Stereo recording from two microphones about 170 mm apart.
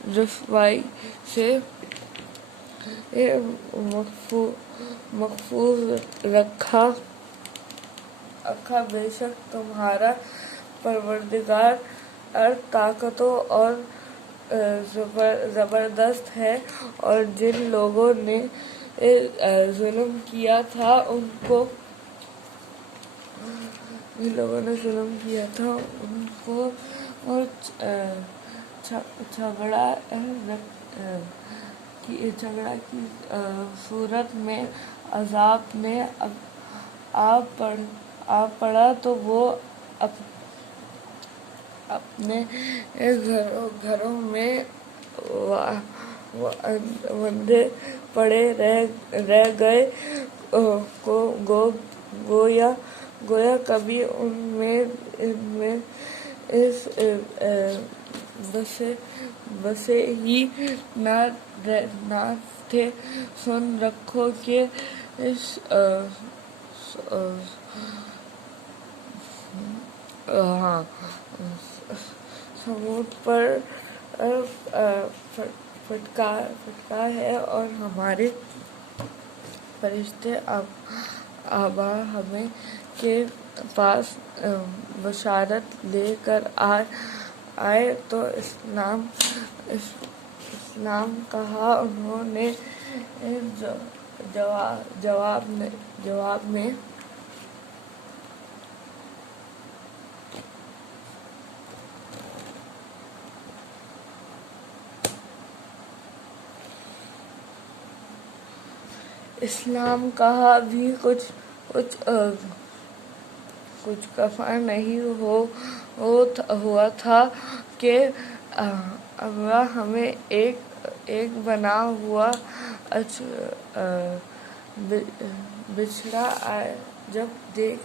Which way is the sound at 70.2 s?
50° right (ahead or behind).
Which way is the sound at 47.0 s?
15° right (ahead or behind).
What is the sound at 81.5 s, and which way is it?
Speech, 45° right (ahead or behind).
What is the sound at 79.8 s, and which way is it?
Speech, 30° right (ahead or behind).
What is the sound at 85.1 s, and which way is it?
Speech, 20° right (ahead or behind).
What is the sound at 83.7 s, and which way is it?
Speech, 35° right (ahead or behind).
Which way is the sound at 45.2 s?
10° right (ahead or behind).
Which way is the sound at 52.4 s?
15° right (ahead or behind).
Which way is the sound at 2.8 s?
35° right (ahead or behind).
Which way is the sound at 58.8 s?
40° right (ahead or behind).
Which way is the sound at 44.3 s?
35° right (ahead or behind).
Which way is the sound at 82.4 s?
25° right (ahead or behind).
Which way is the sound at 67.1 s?
30° right (ahead or behind).